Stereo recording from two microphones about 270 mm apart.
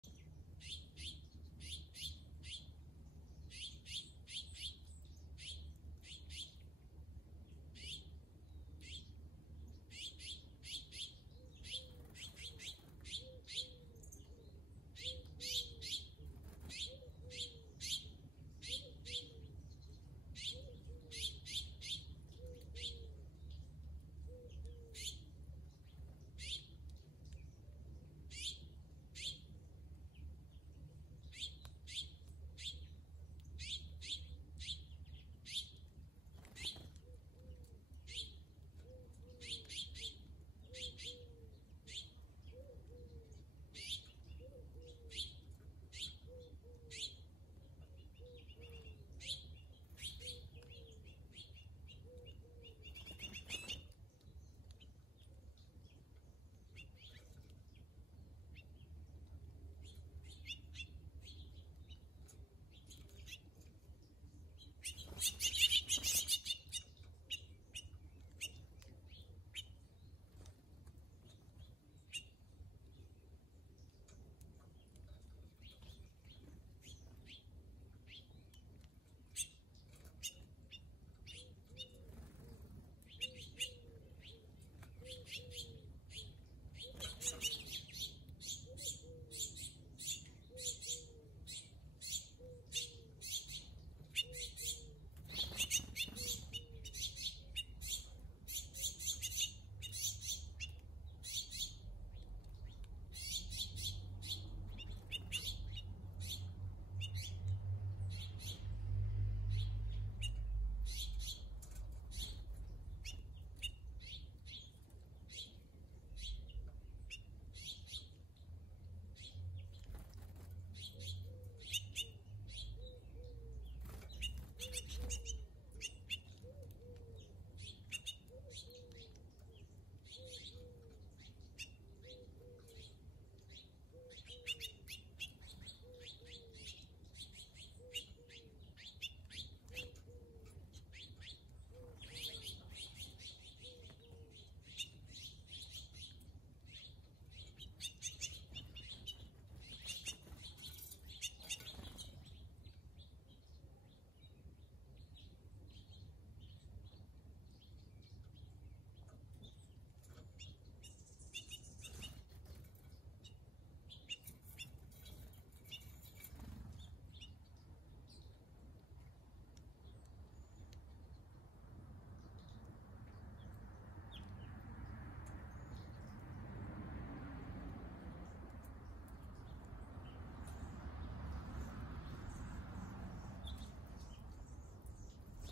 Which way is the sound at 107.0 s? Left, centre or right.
Centre.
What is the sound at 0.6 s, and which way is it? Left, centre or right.
Bird, centre.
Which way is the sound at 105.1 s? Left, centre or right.
Centre.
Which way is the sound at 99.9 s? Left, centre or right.
Centre.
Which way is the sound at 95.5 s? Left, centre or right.
Centre.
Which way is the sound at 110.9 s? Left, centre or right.
Centre.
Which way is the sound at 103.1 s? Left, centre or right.
Centre.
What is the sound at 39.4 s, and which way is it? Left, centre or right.
Bird, centre.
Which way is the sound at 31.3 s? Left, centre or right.
Centre.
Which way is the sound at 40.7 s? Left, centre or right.
Centre.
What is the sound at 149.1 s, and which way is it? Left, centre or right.
Bird, centre.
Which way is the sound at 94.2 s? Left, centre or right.
Centre.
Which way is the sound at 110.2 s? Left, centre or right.
Centre.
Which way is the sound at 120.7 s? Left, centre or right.
Centre.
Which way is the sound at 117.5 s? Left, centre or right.
Centre.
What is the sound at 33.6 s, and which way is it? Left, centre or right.
Bird, centre.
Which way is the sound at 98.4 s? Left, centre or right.
Centre.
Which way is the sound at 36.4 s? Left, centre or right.
Centre.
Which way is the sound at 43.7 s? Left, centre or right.
Centre.